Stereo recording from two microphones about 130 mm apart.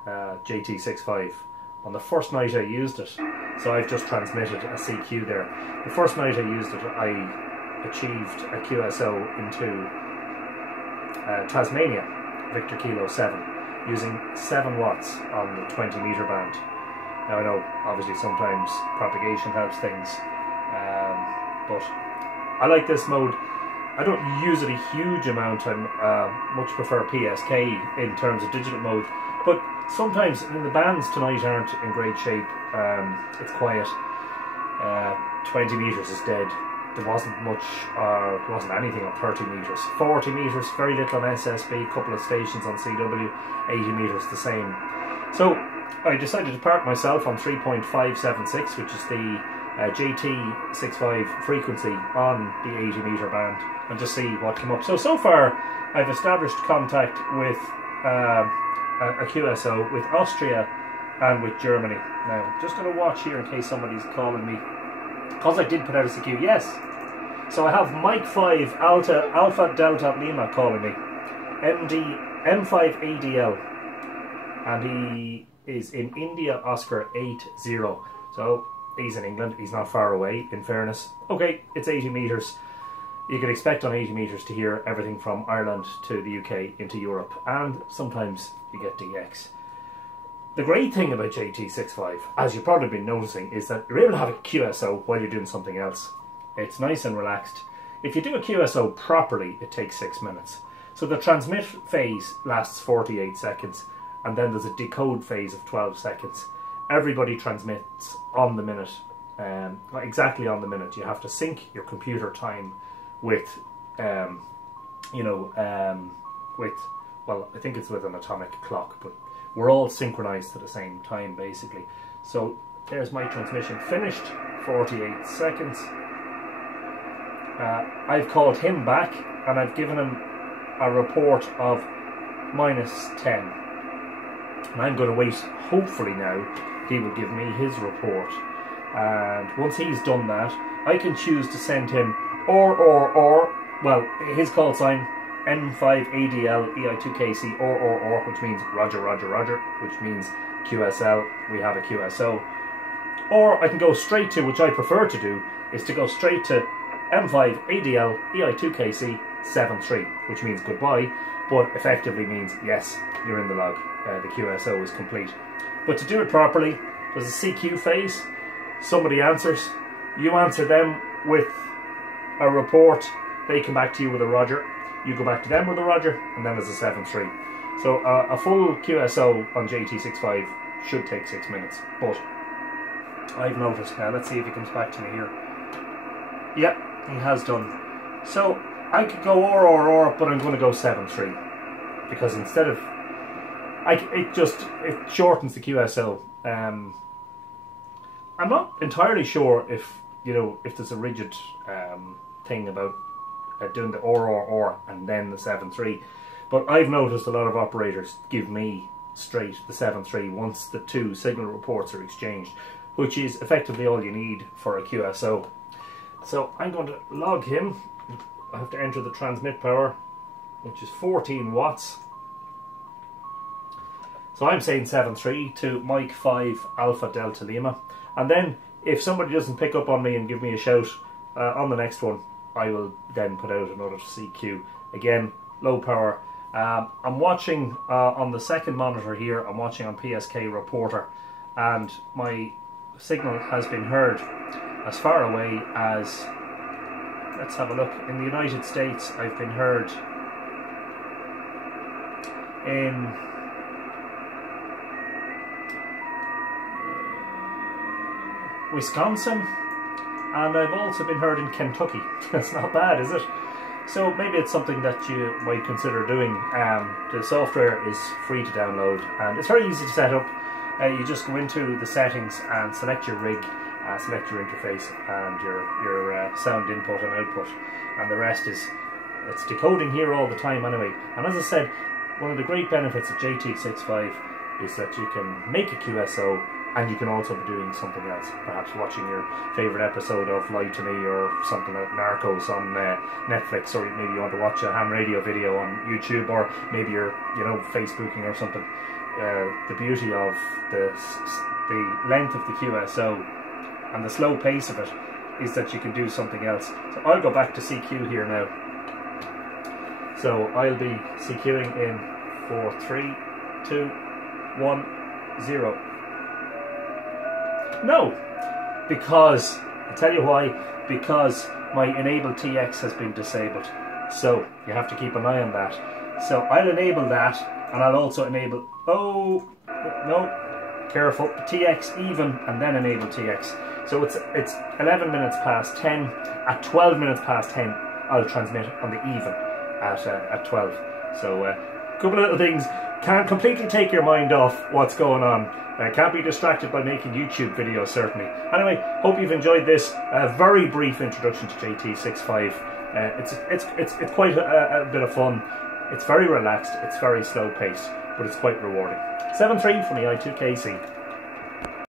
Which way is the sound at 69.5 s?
20° right (ahead or behind).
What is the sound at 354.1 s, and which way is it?
Speech, 15° left (ahead or behind).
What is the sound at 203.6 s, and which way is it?
Speech, 10° left (ahead or behind).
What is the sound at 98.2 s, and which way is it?
Speech, 10° left (ahead or behind).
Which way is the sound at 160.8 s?
15° left (ahead or behind).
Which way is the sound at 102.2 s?
10° left (ahead or behind).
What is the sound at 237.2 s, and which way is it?
Speech, 5° left (ahead or behind).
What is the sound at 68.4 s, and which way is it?
Speech, 15° left (ahead or behind).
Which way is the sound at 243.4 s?
Centre (ahead or behind).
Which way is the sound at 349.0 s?
15° left (ahead or behind).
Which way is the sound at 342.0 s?
15° left (ahead or behind).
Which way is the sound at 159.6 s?
15° left (ahead or behind).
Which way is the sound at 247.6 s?
Centre (ahead or behind).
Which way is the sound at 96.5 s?
5° left (ahead or behind).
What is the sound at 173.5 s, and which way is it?
Speech, 15° left (ahead or behind).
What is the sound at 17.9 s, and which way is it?
Speech, 15° left (ahead or behind).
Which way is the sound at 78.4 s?
15° left (ahead or behind).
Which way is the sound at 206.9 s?
15° left (ahead or behind).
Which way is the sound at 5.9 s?
15° left (ahead or behind).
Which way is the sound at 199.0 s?
10° left (ahead or behind).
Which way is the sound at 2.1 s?
15° left (ahead or behind).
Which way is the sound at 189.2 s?
Centre (ahead or behind).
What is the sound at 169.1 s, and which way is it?
Speech, 15° left (ahead or behind).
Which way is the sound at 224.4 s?
15° left (ahead or behind).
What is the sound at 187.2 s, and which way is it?
Speech, 5° left (ahead or behind).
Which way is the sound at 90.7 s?
15° left (ahead or behind).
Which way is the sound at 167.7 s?
15° left (ahead or behind).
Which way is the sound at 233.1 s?
15° left (ahead or behind).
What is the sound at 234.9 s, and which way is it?
Speech, 15° left (ahead or behind).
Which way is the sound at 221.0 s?
5° left (ahead or behind).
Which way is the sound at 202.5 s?
5° left (ahead or behind).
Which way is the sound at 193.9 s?
10° left (ahead or behind).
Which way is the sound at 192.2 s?
10° left (ahead or behind).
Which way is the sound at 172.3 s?
10° right (ahead or behind).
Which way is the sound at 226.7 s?
10° left (ahead or behind).